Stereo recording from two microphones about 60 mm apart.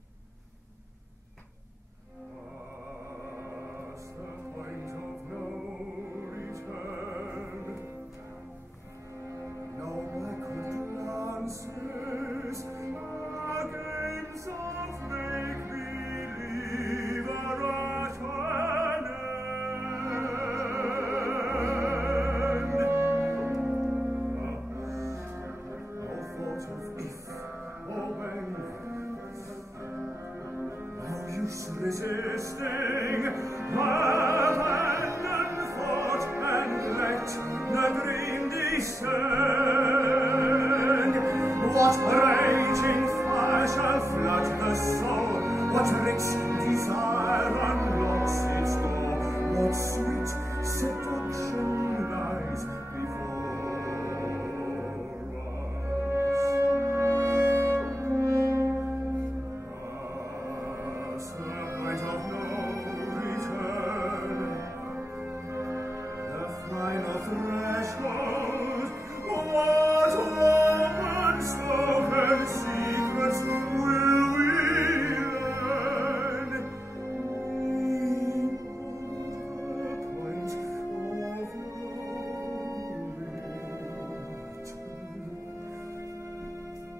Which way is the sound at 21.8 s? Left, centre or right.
Right.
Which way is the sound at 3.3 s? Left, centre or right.
Right.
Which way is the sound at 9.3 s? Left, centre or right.
Right.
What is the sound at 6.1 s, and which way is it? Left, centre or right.
Music, right.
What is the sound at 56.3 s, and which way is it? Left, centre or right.
Music, right.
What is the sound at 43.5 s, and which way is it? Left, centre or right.
Music, right.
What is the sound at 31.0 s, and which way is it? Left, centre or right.
Music, right.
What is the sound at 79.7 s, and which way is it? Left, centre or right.
Music, right.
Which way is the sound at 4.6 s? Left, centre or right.
Right.